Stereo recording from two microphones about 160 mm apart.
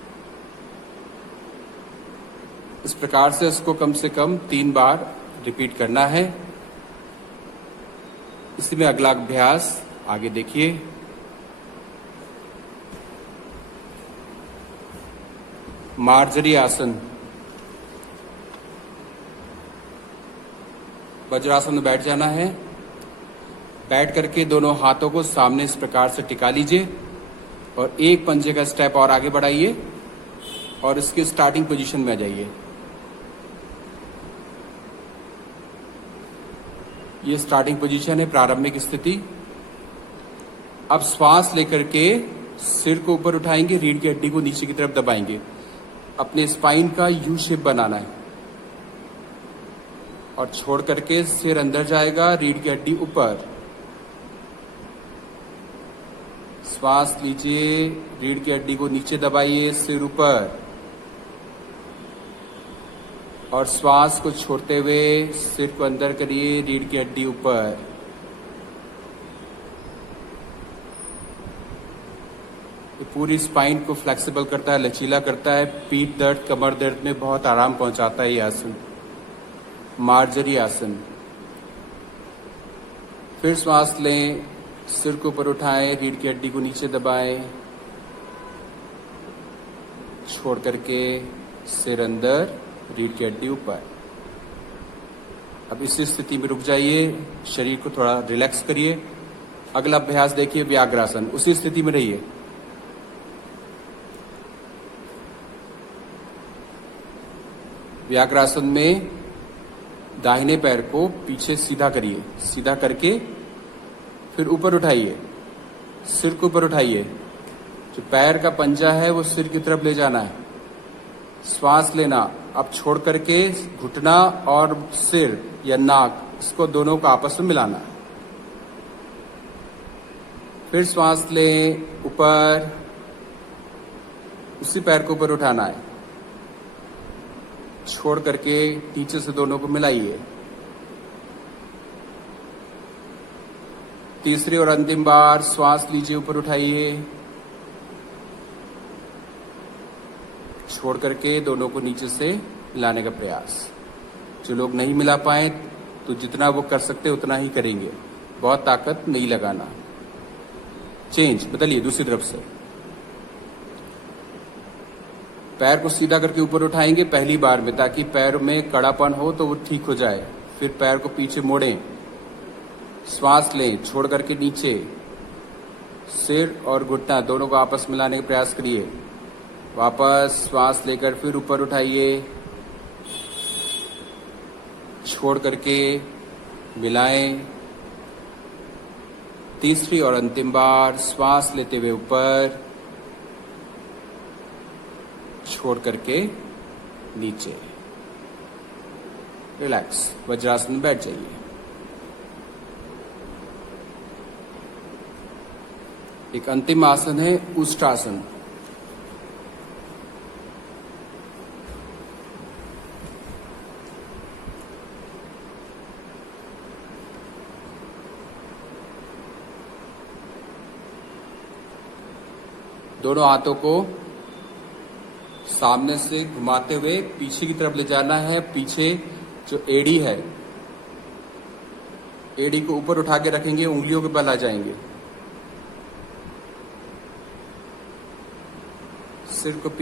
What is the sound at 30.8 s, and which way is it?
A man's voice, 40° right (ahead or behind).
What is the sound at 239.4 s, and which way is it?
A man's voice, 20° right (ahead or behind).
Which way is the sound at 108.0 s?
35° right (ahead or behind).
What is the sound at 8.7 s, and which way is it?
A man's voice, 40° right (ahead or behind).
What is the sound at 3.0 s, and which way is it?
A man's voice, 35° right (ahead or behind).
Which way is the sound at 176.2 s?
30° right (ahead or behind).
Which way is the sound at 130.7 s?
25° right (ahead or behind).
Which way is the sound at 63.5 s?
30° right (ahead or behind).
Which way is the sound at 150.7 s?
25° right (ahead or behind).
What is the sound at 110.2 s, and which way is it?
A man's voice, 30° right (ahead or behind).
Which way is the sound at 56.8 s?
30° right (ahead or behind).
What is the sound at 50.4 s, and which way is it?
A man's voice, 30° right (ahead or behind).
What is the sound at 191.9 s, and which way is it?
A man's voice, 30° right (ahead or behind).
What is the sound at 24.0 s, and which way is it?
A man's voice, 40° right (ahead or behind).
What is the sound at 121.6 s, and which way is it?
A man's voice, 30° right (ahead or behind).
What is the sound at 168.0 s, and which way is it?
A man's voice, 30° right (ahead or behind).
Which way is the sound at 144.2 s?
25° right (ahead or behind).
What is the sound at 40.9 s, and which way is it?
A man's voice, 35° right (ahead or behind).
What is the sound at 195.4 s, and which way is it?
A man's voice, 35° right (ahead or behind).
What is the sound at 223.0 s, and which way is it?
A man's voice, 30° right (ahead or behind).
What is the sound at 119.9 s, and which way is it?
A man's voice, 30° right (ahead or behind).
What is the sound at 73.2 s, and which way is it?
A man's voice, 30° right (ahead or behind).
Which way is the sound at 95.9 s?
30° right (ahead or behind).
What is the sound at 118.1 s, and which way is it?
A man's voice, 30° right (ahead or behind).